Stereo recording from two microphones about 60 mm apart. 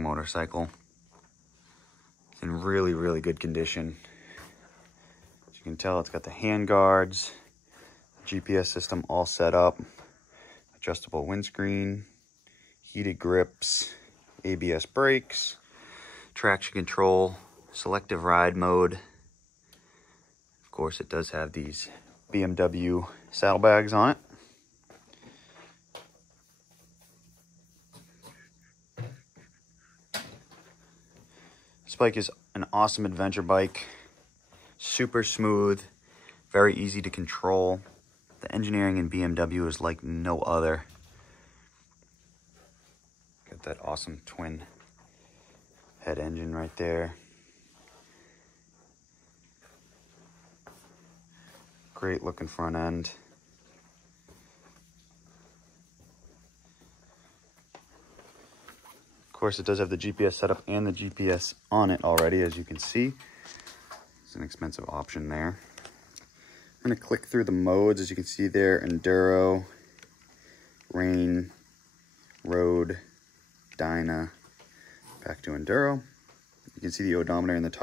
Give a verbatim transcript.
motorcycle. It's in really, really good condition. As you can tell, it's got the hand guards, G P S system all set up, adjustable windscreen, heated grips, A B S brakes, traction control, selective ride mode. Of course, it does have these B M W saddlebags on it. This bike is an awesome adventure bike, super smooth, very easy to control. The engineering in B M W is like no other. Got that awesome twin head engine right there. Great looking front end. Of course, it does have the G P S setup and the G P S on it already, as you can see. It's an expensive option there. I'm going to click through the modes, as you can see there: Enduro, Rain, Road, Dyna, back to Enduro. You can see the odometer in the top.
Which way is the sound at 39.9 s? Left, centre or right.
Centre.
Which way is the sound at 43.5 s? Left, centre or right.
Left.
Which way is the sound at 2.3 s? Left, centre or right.
Left.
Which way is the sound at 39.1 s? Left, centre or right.
Left.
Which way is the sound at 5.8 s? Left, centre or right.
Left.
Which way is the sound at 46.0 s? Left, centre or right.
Left.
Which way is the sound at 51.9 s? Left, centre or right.
Left.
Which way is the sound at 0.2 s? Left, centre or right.
Left.